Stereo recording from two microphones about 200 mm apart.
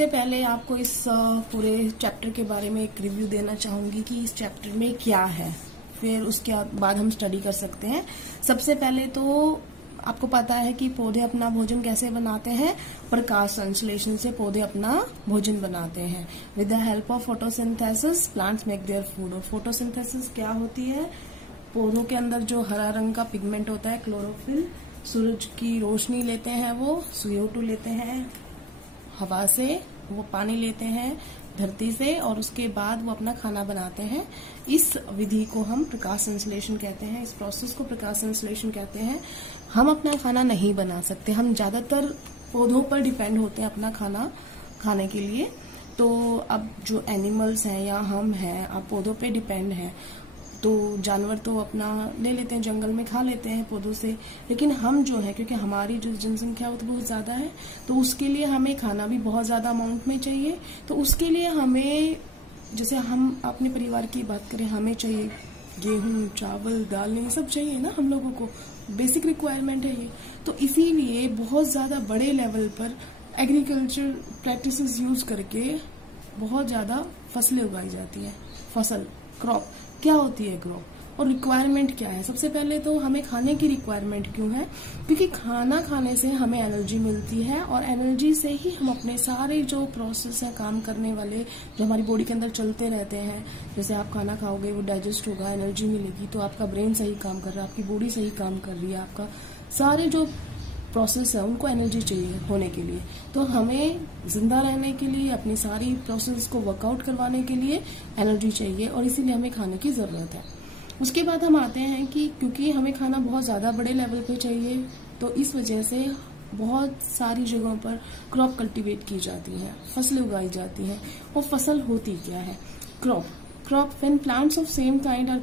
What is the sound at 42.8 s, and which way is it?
A woman's voice, 30° right (ahead or behind).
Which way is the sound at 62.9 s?
35° right (ahead or behind).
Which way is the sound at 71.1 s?
30° right (ahead or behind).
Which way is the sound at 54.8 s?
35° right (ahead or behind).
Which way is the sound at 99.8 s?
30° right (ahead or behind).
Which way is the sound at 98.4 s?
30° right (ahead or behind).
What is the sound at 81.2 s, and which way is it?
A woman's voice, 30° right (ahead or behind).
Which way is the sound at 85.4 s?
30° right (ahead or behind).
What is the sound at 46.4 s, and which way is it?
A woman's voice, 35° right (ahead or behind).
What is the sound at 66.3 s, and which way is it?
A woman's voice, 30° right (ahead or behind).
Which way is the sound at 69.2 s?
30° right (ahead or behind).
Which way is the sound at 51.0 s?
30° right (ahead or behind).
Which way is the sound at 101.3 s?
30° right (ahead or behind).